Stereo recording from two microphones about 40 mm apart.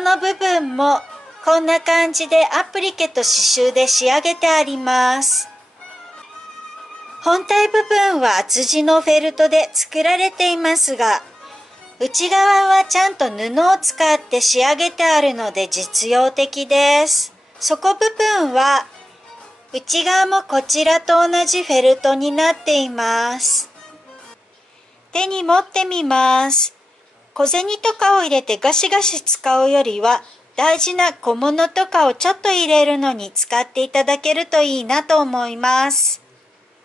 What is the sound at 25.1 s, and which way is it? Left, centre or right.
Speech, centre.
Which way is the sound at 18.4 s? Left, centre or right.
Centre.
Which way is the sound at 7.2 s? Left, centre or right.
Centre.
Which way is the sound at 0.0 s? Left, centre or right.
Centre.